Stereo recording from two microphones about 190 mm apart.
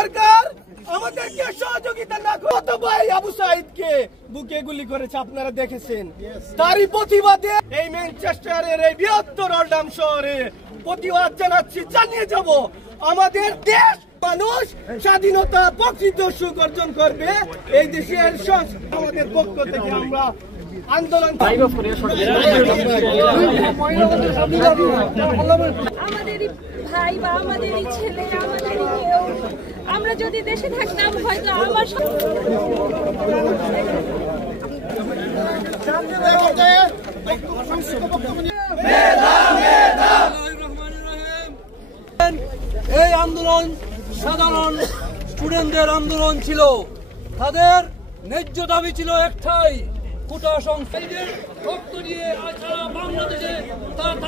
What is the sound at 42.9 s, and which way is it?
Vehicle, 20° right (ahead or behind).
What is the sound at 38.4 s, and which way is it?
Battle cry, 65° right (ahead or behind).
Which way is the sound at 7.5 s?
5° right (ahead or behind).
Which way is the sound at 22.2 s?
Centre (ahead or behind).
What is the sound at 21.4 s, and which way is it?
Speech, 20° left (ahead or behind).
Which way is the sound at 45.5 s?
15° right (ahead or behind).